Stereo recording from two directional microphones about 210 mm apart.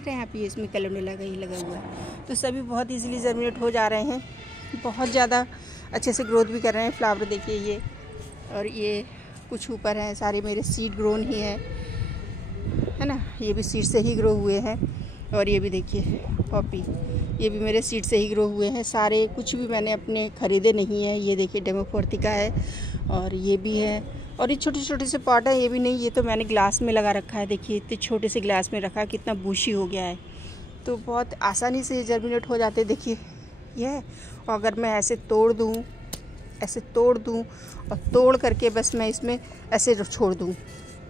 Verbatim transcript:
यहाँ पे इसमें कैलेंडुला का ही लगा हुआ है, तो सभी बहुत इजीली जर्मिनेट हो जा रहे हैं, बहुत ज़्यादा अच्छे से ग्रोथ भी कर रहे हैं। फ्लावर देखिए ये, और ये कुछ ऊपर हैं, सारे मेरे सीड ग्रोन ही है है ना, ये भी सीड से ही ग्रो हुए हैं। और ये भी देखिए पॉपी, ये भी मेरे सीड से ही ग्रो हुए हैं सारे, कुछ भी मैंने अपने ख़रीदे नहीं है। ये देखिए डेमोफोर्टिका है, और ये भी है, और ये छोटे छोटे से पॉट है, ये भी नहीं, ये तो मैंने ग्लास में लगा रखा है। देखिए इतने छोटे से ग्लास में रखा, कितना बूशी हो गया है, तो बहुत आसानी से जर्मिनेट हो जाते। देखिए ये, और अगर मैं ऐसे तोड़ दूँ, ऐसे तोड़ दूँ और तोड़ करके बस मैं इसमें ऐसे छोड़ दूँ,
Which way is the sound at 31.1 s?
20° left (ahead or behind).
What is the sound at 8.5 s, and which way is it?
Speech, 5° left (ahead or behind).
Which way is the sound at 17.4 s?
10° left (ahead or behind).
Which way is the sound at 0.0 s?
5° right (ahead or behind).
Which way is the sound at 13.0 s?
10° left (ahead or behind).